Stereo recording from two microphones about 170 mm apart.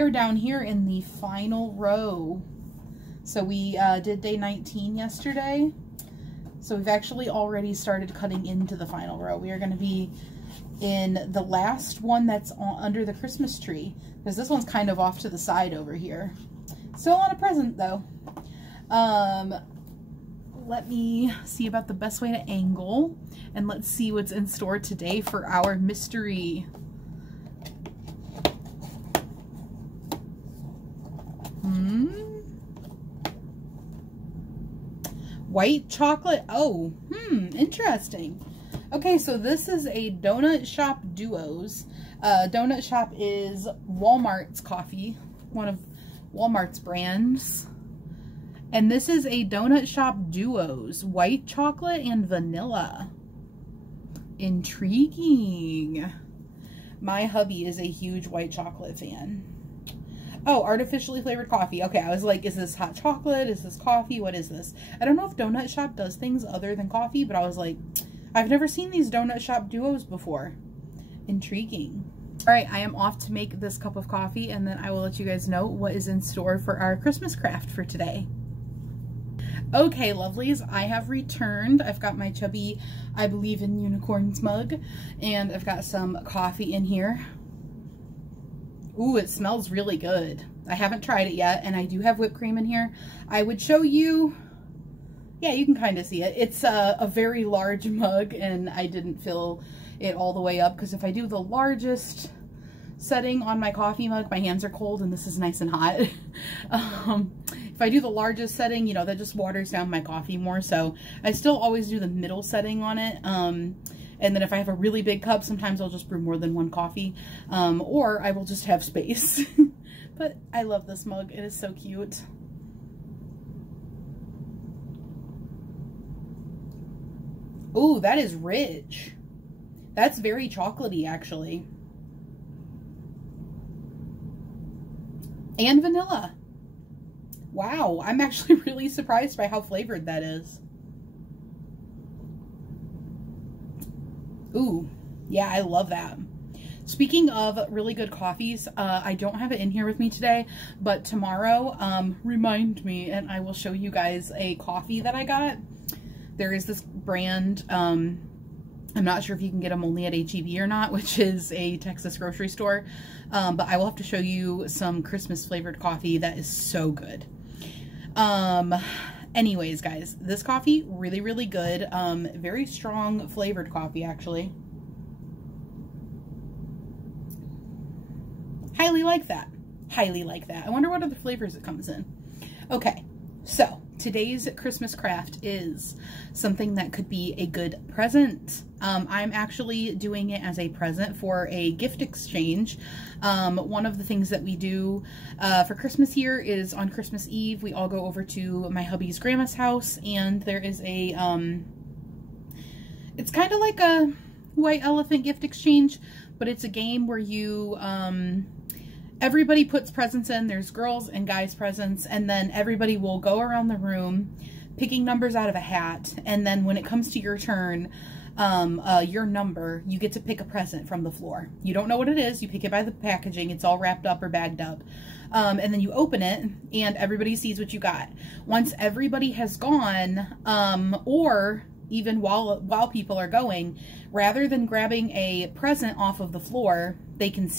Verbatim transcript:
Down here in the final row. So we uh, did day nineteen yesterday. So we've actually already started cutting into the final row. We are going to be in the last one that's on, under the Christmas tree, because this one's kind of off to the side over here. Still on a present though. Um, let me see about the best way to angle, and let's see what's in store today for our mystery. Hmm. White chocolate. Oh, hmm. Interesting. Okay, so this is a Donut Shop Duos. Uh, Donut Shop is Walmart's coffee, one of Walmart's brands. And this is a Donut Shop Duos, white chocolate and vanilla. Intriguing. My hubby is a huge white chocolate fan. Oh, artificially flavored coffee. Okay, I was like, is this hot chocolate? Is this coffee? What is this? I don't know if Donut Shop does things other than coffee, but I was like, I've never seen these Donut Shop Duos before. Intriguing. All right, I am off to make this cup of coffee, and then I will let you guys know what is in store for our Christmas craft for today. Okay, lovelies, I have returned. I've got my chubby I Believe in Unicorns mug, and I've got some coffee in here. Ooh, it smells really good. I haven't tried it yet, and I do have whipped cream in here. I would show you, yeah, you can kind of see it. It's a, a very large mug, and I didn't fill it all the way up, because if I do the largest setting on my coffee mug, my hands are cold, and this is nice and hot. um, if I do the largest setting, you know, that just waters down my coffee more, so I still always do the middle setting on it. Um, And then if I have a really big cup, sometimes I'll just brew more than one coffee. Um, or I will just have space. But I love this mug. It is so cute. Ooh, that is rich. That's very chocolatey, actually. And vanilla. Wow, I'm actually really surprised by how flavored that is. Ooh, yeah, I love that. Speaking of really good coffees, uh, I don't have it in here with me today, but tomorrow, um, remind me and I will show you guys a coffee that I got. There is this brand, um, I'm not sure if you can get them only at H E B or not, which is a Texas grocery store, um, but I will have to show you some Christmas flavored coffee that is so good. Um... Anyways, guys, this coffee, really, really good. Um, very strong flavored coffee, actually. Highly like that. Highly like that. I wonder what other flavors it comes in. Okay, so today's Christmas craft is something that could be a good present. Um, I'm actually doing it as a present for a gift exchange. Um, one of the things that we do uh, for Christmas here is on Christmas Eve, we all go over to my hubby's grandma's house, and there is a, um, it's kind of like a white elephant gift exchange, but it's a game where you, um, everybody puts presents in. There's girls and guys presents, and then everybody will go around the room picking numbers out of a hat, and then when it comes to your turn, um, uh, your number, you get to pick a present from the floor. You don't know what it is. You pick it by the packaging. It's all wrapped up or bagged up. Um, and then you open it and everybody sees what you got. Once everybody has gone, um, or even while, while people are going, rather than grabbing a present off of the floor, they can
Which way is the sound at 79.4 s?
10° left (ahead or behind).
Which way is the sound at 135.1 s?
10° left (ahead or behind).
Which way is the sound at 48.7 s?
10° left (ahead or behind).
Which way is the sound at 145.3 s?
10° left (ahead or behind).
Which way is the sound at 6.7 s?
20° left (ahead or behind).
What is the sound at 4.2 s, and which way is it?
A woman's voice, 20° left (ahead or behind).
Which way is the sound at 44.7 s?
15° left (ahead or behind).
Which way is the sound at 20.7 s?
5° left (ahead or behind).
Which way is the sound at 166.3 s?
5° left (ahead or behind).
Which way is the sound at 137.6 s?
10° left (ahead or behind).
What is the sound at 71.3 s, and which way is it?
A woman's voice, 15° left (ahead or behind).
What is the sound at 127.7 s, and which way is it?
A woman's voice, 15° left (ahead or behind).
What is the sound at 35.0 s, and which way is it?
A woman's voice, 5° left (ahead or behind).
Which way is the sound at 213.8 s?
10° left (ahead or behind).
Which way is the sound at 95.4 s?
10° left (ahead or behind).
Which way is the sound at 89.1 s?
10° left (ahead or behind).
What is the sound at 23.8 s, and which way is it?
A woman's voice, 5° left (ahead or behind).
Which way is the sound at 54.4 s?
10° left (ahead or behind).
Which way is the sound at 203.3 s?
10° left (ahead or behind).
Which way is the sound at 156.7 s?
10° left (ahead or behind).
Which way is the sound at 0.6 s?
15° left (ahead or behind).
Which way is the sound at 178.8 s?
10° left (ahead or behind).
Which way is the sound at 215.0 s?
10° left (ahead or behind).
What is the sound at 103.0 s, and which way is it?
Speech, 15° left (ahead or behind).